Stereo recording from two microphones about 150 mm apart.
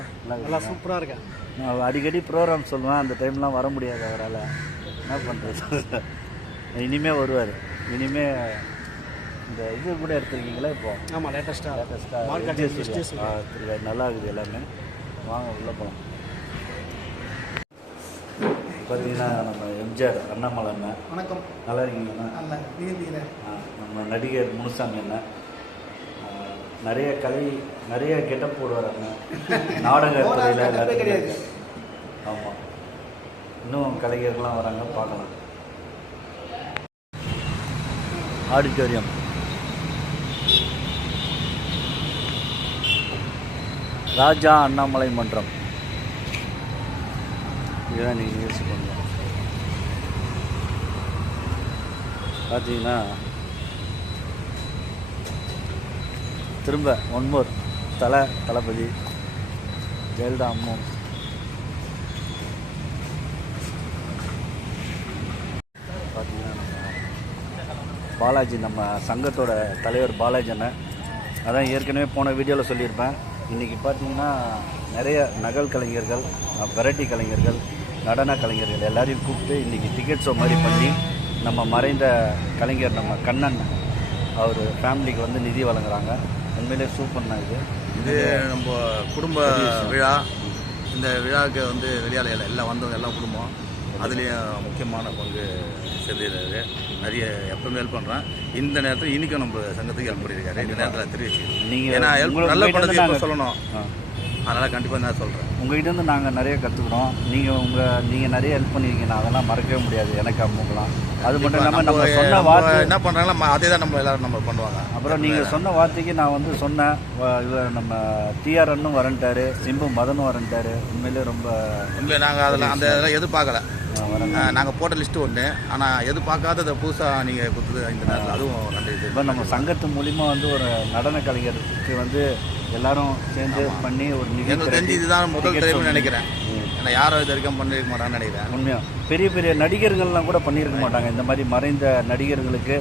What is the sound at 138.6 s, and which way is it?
Speech, 10° left (ahead or behind).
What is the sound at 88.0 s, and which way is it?
Speech, 20° right (ahead or behind).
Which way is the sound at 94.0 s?
20° right (ahead or behind).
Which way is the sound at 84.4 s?
20° left (ahead or behind).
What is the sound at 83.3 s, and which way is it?
Speech, 5° left (ahead or behind).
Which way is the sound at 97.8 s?
10° right (ahead or behind).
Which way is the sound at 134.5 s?
25° right (ahead or behind).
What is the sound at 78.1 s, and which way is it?
Speech, 10° left (ahead or behind).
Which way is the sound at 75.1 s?
20° left (ahead or behind).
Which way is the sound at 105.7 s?
10° left (ahead or behind).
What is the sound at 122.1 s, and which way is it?
Speech, 20° right (ahead or behind).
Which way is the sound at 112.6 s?
20° right (ahead or behind).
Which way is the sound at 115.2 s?
10° left (ahead or behind).